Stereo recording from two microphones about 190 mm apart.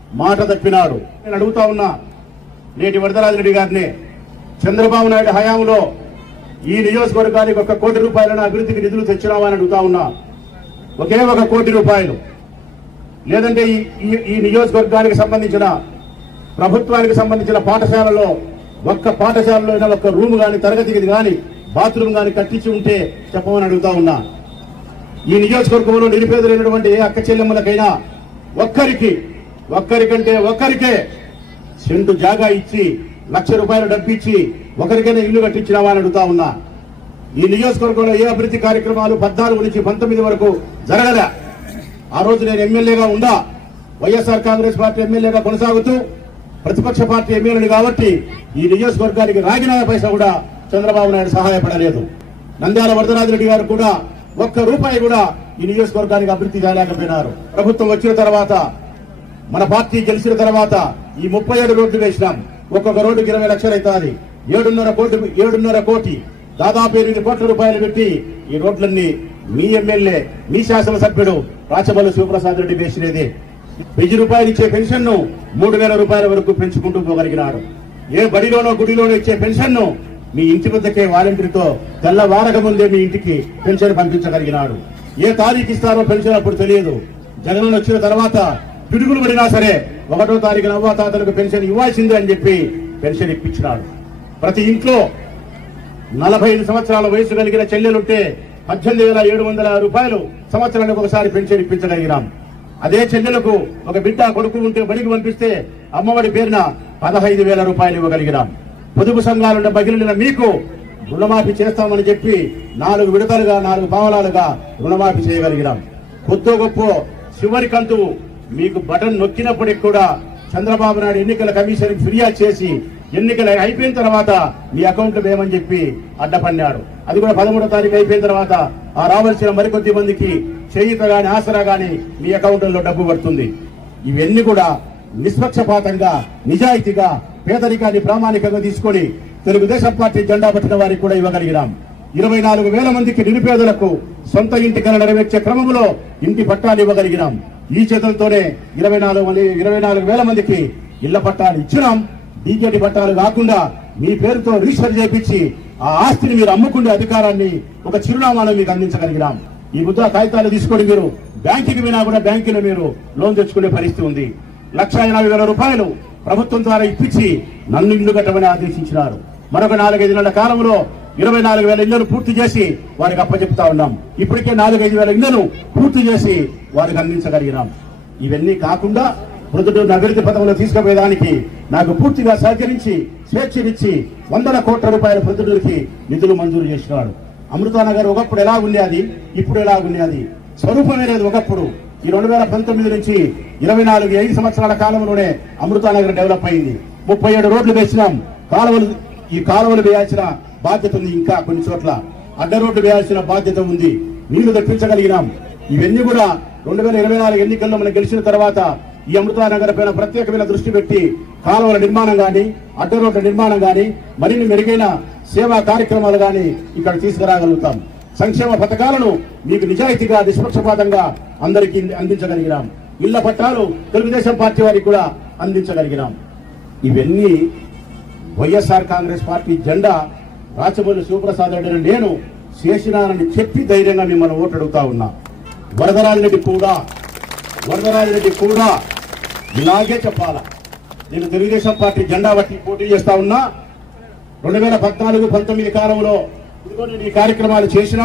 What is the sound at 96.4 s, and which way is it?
A man's voice, 15° right (ahead or behind).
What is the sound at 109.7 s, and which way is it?
A man's voice, 10° right (ahead or behind).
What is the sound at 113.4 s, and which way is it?
A man's voice, 20° left (ahead or behind).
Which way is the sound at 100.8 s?
20° left (ahead or behind).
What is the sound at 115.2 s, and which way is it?
A man's voice, 20° right (ahead or behind).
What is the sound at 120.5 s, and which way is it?
A man's voice, 15° right (ahead or behind).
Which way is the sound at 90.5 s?
15° right (ahead or behind).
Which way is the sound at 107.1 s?
5° right (ahead or behind).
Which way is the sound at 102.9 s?
15° right (ahead or behind).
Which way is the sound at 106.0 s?
20° left (ahead or behind).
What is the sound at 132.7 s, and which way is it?
A man's voice, 15° right (ahead or behind).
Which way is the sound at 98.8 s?
20° left (ahead or behind).